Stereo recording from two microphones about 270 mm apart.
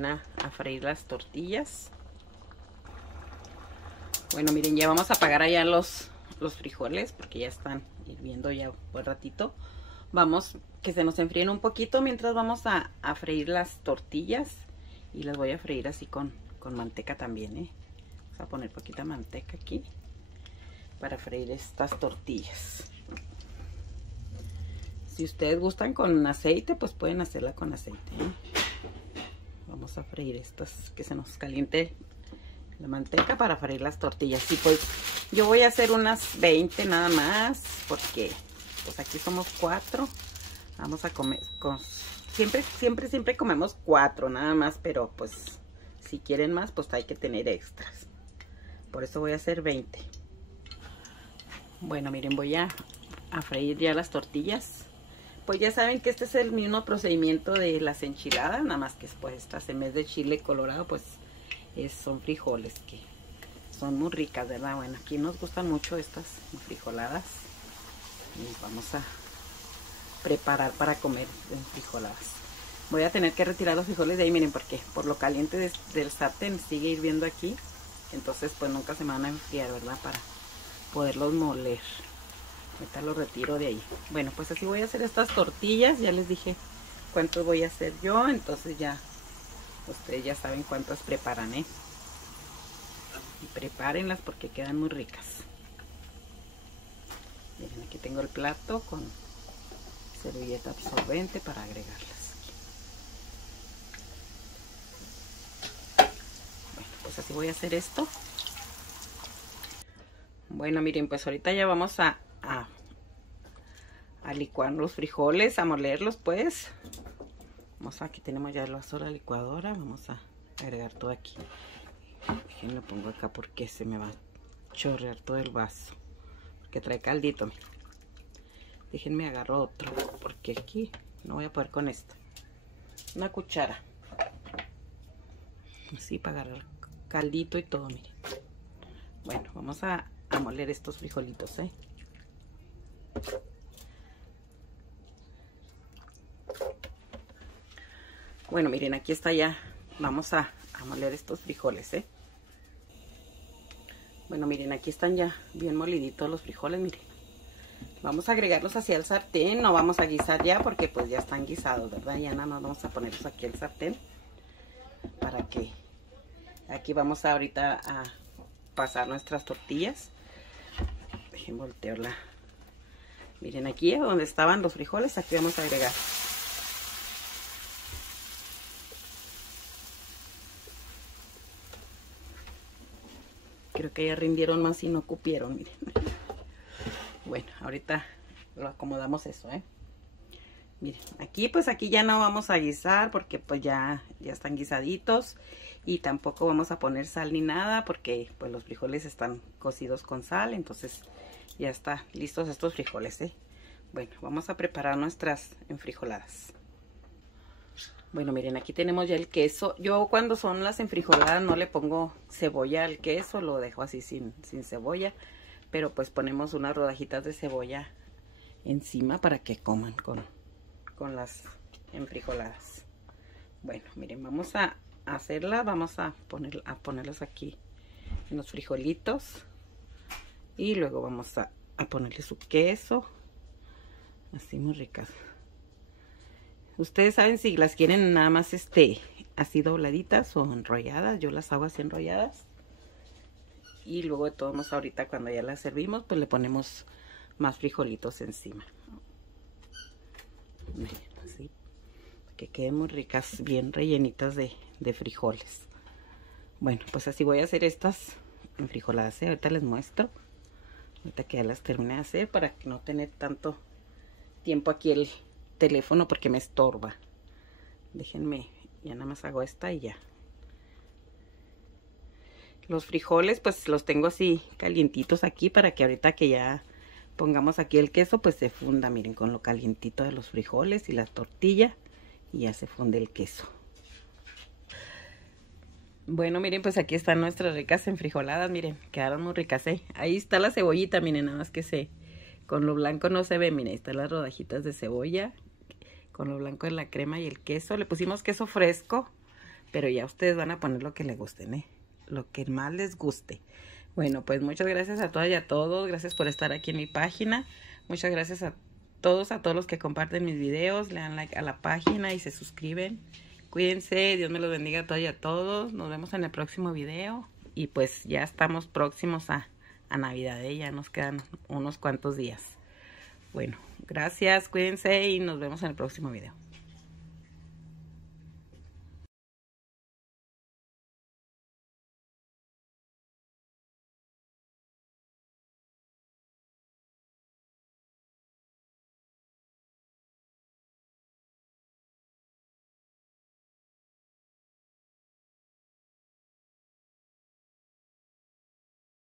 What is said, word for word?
a freír las tortillas. Bueno, miren, ya vamos a apagar allá los, los frijoles porque ya están hirviendo ya por ratito. Vamos, que se nos enfríen un poquito mientras vamos a, a freír las tortillas. Y las voy a freír así con, con manteca también, ¿eh? Vamos a poner poquita manteca aquí para freír estas tortillas. Si ustedes gustan con aceite, pues pueden hacerla con aceite, ¿eh? Vamos a freír estas, que se nos caliente la manteca para freír las tortillas. Y pues yo voy a hacer unas veinte nada más, porque pues aquí somos cuatro. Vamos a comer, con, siempre, siempre, siempre comemos cuatro nada más, pero pues si quieren más, pues hay que tener extras. Por eso voy a hacer veinte. Bueno, miren, voy a, a freír ya las tortillas. Pues ya saben que este es el mismo procedimiento de las enchiladas, nada más que pues estas en vez de chile colorado, pues es, son frijoles que son muy ricas, ¿verdad? Bueno, aquí nos gustan mucho estas frijoladas y vamos a preparar para comer en frijoladas. Voy a tener que retirar los frijoles de ahí, miren, porque por lo caliente de, del sartén sigue hirviendo aquí, entonces pues nunca se me van a enfriar, ¿verdad? Para poderlos moler. Ahorita lo retiro de ahí. Bueno, pues así voy a hacer estas tortillas. Ya les dije cuántos voy a hacer yo. Entonces ya ustedes ya saben cuántas preparan, ¿eh? Y prepárenlas porque quedan muy ricas. Miren, aquí tengo el plato con servilleta absorbente para agregarlas. Bueno, pues así voy a hacer esto. Bueno, miren, pues ahorita ya vamos a A, a licuar los frijoles, a molerlos pues. Vamos a, aquí tenemos ya la sola licuadora. Vamos a agregar todo aquí. Déjenme lo pongo acá porque se me va a chorrear todo el vaso, porque trae caldito. Miren. Déjenme agarro otro porque aquí no voy a poder con esto. Una cuchara así para agarrar caldito y todo, miren. Bueno, vamos a, a moler estos frijolitos, eh Bueno, miren, aquí está ya. Vamos a, a moler estos frijoles, ¿eh? Bueno, miren, aquí están ya bien moliditos los frijoles, miren. Vamos a agregarlos hacia el sartén. No vamos a guisar ya porque pues ya están guisados, ¿verdad? Ya nada más vamos a ponerlos aquí al sartén. Para que... Aquí vamos a ahorita a pasar nuestras tortillas. Dejen voltear la... Miren, aquí donde estaban los frijoles, aquí vamos a agregar. Creo que ya rindieron más y no cupieron, miren. Bueno, ahorita lo acomodamos eso, ¿eh? Miren, aquí pues aquí ya no vamos a guisar porque pues ya, ya están guisaditos. Y tampoco vamos a poner sal ni nada porque pues los frijoles están cocidos con sal. Entonces ya está listos estos frijoles, ¿eh? Bueno, vamos a preparar nuestras enfrijoladas. Bueno, miren, aquí tenemos ya el queso. Yo cuando son las enfrijoladas no le pongo cebolla al queso, lo dejo así sin, sin cebolla. Pero pues ponemos unas rodajitas de cebolla encima para que coman con, con las enfrijoladas. Bueno, miren, vamos a hacerla, vamos a, poner, a ponerlos aquí en los frijolitos. Y luego vamos a, a ponerle su queso. Así muy ricas. Ustedes saben si las quieren nada más este así dobladitas o enrolladas. Yo las hago así enrolladas. Y luego de todos modos ahorita cuando ya las servimos pues le ponemos más frijolitos encima. Así. Que queden muy ricas, bien rellenitas de, de frijoles. Bueno, pues así voy a hacer estas enfrijoladas, ¿eh? Ahorita les muestro. Ahorita que ya las terminé de hacer para que no tener tanto tiempo aquí el teléfono porque me estorba. Déjenme, ya nada más hago esta y ya. Los frijoles pues los tengo así calientitos aquí para que ahorita que ya pongamos aquí el queso pues se funda, miren, con lo calientito de los frijoles y la tortilla y ya se funde el queso. Bueno, miren, pues aquí están nuestras ricas enfrijoladas, miren, quedaron muy ricas, ¿eh? Ahí está la cebollita, miren, nada más que se, con lo blanco no se ve, miren, ahí están las rodajitas de cebolla, con lo blanco de la crema y el queso. Le pusimos queso fresco, pero ya ustedes van a poner lo que les gusten, ¿eh? Lo que más les guste. Bueno, pues muchas gracias a todas y a todos, gracias por estar aquí en mi página, muchas gracias a todos, a todos los que comparten mis videos, le dan like a la página y se suscriben. Cuídense, Dios me los bendiga a todas y a todos. Nos vemos en el próximo video. Y pues ya estamos próximos a, a Navidad, ¿eh? Ya nos quedan unos cuantos días. Bueno, gracias, cuídense y nos vemos en el próximo video.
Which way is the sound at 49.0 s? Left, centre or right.
Centre.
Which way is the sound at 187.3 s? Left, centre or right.
Centre.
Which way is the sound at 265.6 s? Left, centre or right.
Right.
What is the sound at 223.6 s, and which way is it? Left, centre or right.
Speech, centre.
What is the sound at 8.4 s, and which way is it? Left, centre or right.
Speech, centre.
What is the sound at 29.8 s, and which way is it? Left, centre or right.
Speech, left.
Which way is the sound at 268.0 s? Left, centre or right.
Centre.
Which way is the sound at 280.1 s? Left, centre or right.
Right.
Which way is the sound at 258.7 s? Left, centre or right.
Right.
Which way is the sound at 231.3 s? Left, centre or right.
Right.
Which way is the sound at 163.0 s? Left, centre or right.
Centre.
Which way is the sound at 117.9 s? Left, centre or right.
Centre.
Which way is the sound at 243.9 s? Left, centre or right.
Centre.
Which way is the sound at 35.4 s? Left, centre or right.
Centre.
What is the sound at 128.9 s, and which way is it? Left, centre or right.
Speech, right.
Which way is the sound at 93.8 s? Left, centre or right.
Centre.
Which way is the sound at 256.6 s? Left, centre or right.
Right.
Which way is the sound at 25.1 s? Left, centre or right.
Centre.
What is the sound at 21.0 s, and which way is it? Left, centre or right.
Speech, centre.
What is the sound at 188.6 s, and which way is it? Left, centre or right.
Speech, centre.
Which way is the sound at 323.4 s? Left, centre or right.
Centre.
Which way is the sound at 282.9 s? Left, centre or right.
Right.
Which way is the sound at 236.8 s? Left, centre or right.
Right.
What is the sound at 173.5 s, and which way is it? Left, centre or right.
Speech, centre.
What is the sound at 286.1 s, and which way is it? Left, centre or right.
Speech, centre.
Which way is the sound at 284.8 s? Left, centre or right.
Centre.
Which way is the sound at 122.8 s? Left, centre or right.
Right.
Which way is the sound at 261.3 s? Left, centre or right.
Right.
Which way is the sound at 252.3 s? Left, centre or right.
Centre.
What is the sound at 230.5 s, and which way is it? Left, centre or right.
Speech, centre.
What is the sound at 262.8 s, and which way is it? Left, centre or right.
Speech, centre.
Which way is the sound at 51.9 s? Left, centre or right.
Centre.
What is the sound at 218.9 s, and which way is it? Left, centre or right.
Speech, right.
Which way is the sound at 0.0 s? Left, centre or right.
Centre.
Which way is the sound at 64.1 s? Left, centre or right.
Centre.